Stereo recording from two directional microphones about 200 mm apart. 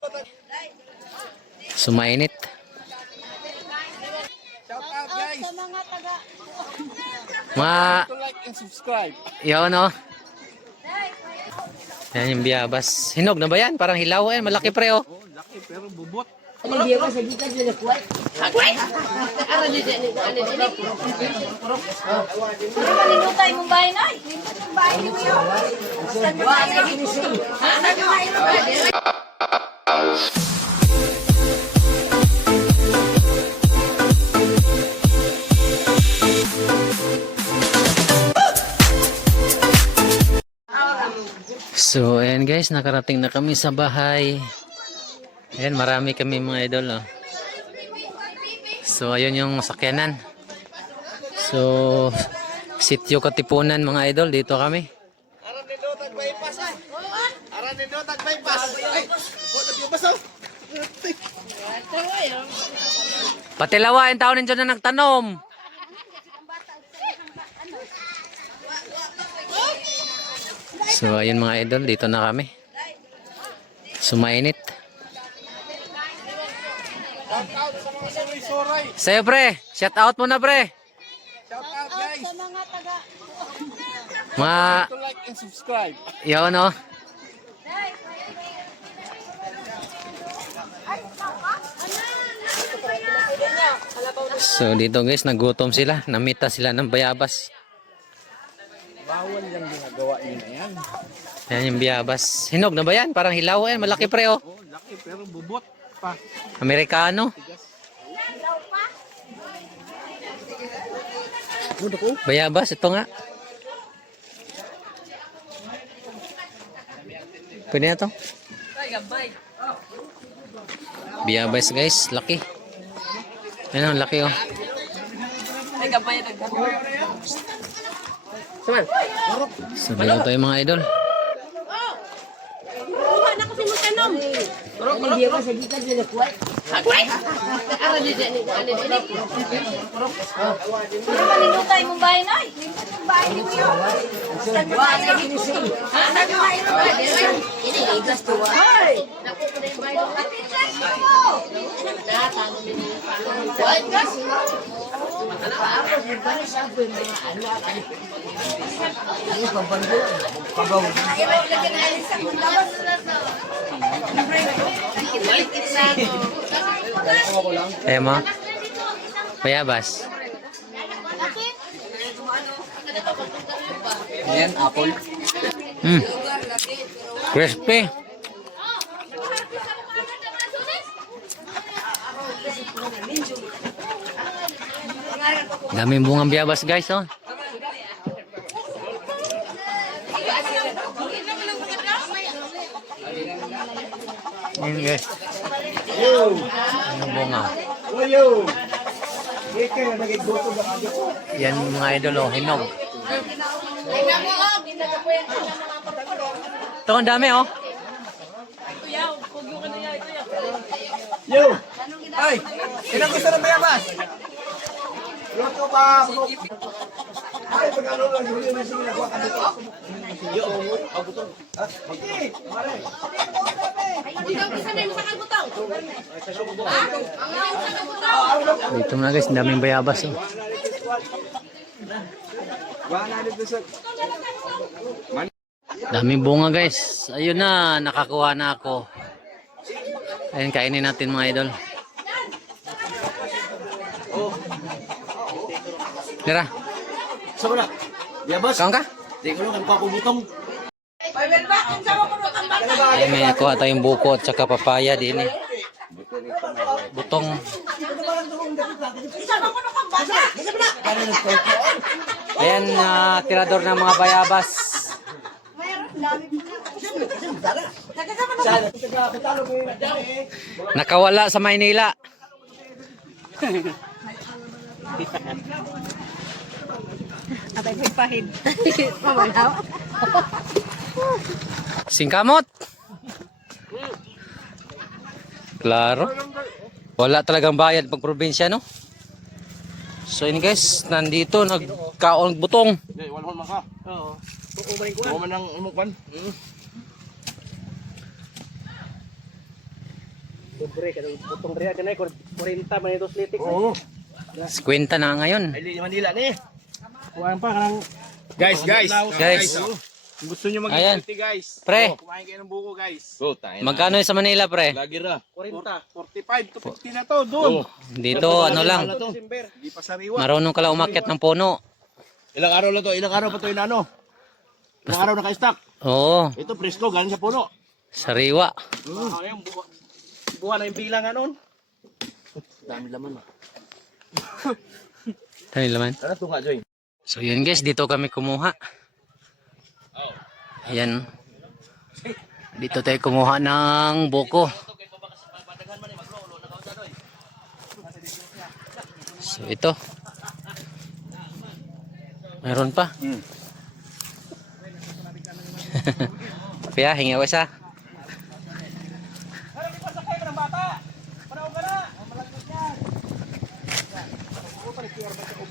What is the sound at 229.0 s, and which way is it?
Speech, 20° right (ahead or behind).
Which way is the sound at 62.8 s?
70° right (ahead or behind).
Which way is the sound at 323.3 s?
10° right (ahead or behind).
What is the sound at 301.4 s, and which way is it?
Speech, 35° left (ahead or behind).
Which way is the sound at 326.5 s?
20° right (ahead or behind).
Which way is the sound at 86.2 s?
5° right (ahead or behind).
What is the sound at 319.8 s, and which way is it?
Speech, 10° right (ahead or behind).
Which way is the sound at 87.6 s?
55° right (ahead or behind).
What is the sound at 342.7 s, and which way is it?
Speech, centre (ahead or behind).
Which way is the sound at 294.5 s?
55° right (ahead or behind).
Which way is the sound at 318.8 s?
45° left (ahead or behind).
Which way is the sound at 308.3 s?
60° left (ahead or behind).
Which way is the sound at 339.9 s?
65° right (ahead or behind).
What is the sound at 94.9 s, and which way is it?
Speech, 30° left (ahead or behind).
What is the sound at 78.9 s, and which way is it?
Speech, centre (ahead or behind).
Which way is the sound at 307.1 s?
40° right (ahead or behind).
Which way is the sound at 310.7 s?
20° left (ahead or behind).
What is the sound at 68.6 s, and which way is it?
Chatter, 60° right (ahead or behind).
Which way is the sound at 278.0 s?
55° right (ahead or behind).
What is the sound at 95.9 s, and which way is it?
Speech, 45° left (ahead or behind).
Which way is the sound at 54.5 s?
55° left (ahead or behind).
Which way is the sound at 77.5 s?
30° right (ahead or behind).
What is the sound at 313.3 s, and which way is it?
Speech, 25° left (ahead or behind).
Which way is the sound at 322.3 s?
50° left (ahead or behind).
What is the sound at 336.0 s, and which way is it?
Speech, 60° left (ahead or behind).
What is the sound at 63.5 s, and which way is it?
Speech, centre (ahead or behind).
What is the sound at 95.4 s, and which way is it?
Speech, 30° left (ahead or behind).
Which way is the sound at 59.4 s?
70° right (ahead or behind).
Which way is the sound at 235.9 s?
5° right (ahead or behind).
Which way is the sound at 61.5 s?
40° right (ahead or behind).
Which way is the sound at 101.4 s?
Centre (ahead or behind).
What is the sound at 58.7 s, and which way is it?
Chatter, 65° right (ahead or behind).